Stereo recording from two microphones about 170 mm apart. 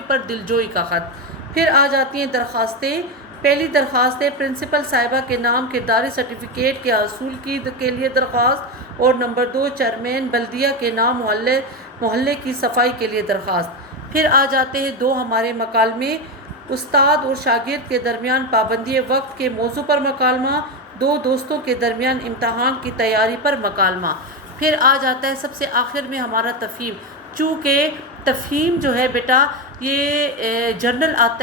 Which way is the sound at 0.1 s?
55° right (ahead or behind).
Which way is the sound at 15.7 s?
70° right (ahead or behind).